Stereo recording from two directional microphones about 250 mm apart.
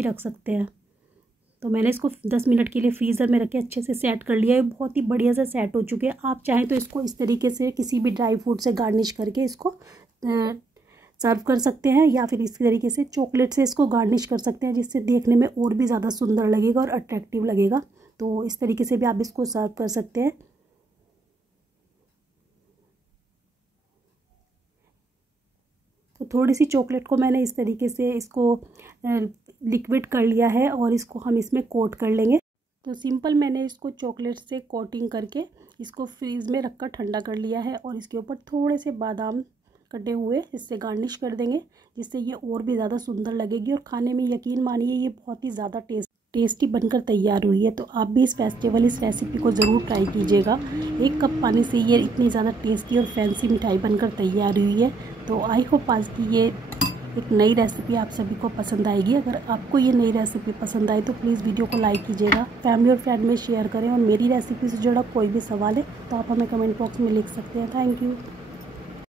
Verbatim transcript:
रख सकते हैं। तो मैंने इसको दस मिनट के लिए फ्रीज़र में रख के अच्छे से सेट कर लिया है। बहुत ही बढ़िया से सेट हो चुके हैं। आप चाहें तो इसको इस तरीके से किसी भी ड्राई फ्रूट से गार्निश करके इसको सर्व कर सकते हैं, या फिर इस तरीके से चॉकलेट से इसको गार्निश कर सकते हैं, जिससे देखने में और भी ज़्यादा सुंदर लगेगा और अट्रैक्टिव लगेगा। तो इस तरीके से भी आप इसको सर्व कर सकते हैं। तो थोड़ी सी चॉकलेट को मैंने इस तरीके से इसको लिक्विड कर लिया है और इसको हम इसमें कोट कर लेंगे। तो सिंपल मैंने इसको चॉकलेट से कोटिंग करके इसको फ्रीज में रखकर ठंडा कर लिया है और इसके ऊपर थोड़े से बादाम कटे हुए इससे गार्निश कर देंगे, जिससे ये और भी ज़्यादा सुंदर लगेगी और खाने में यकीन मानिए ये बहुत ही ज़्यादा टेस्ट टेस्टी बनकर तैयार हुई है। तो आप भी इस फेस्टिवल इस रेसिपी को ज़रूर ट्राई कीजिएगा। एक कप पानी से ये इतनी ज़्यादा टेस्टी और फैंसी मिठाई बनकर तैयार हुई है। तो आई होप आज की ये एक नई रेसिपी आप सभी को पसंद आएगी। अगर आपको ये नई रेसिपी पसंद आए तो प्लीज़ वीडियो को लाइक कीजिएगा, फैमिली और फ्रेंड में शेयर करें, और मेरी रेसिपी से जुड़ा कोई भी सवाल है तो आप हमें कमेंट बॉक्स में लिख सकते हैं। Thank you.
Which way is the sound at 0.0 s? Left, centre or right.
Centre.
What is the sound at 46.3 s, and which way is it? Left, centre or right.
A woman's voice, centre.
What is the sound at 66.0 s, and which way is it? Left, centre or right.
A woman's voice, right.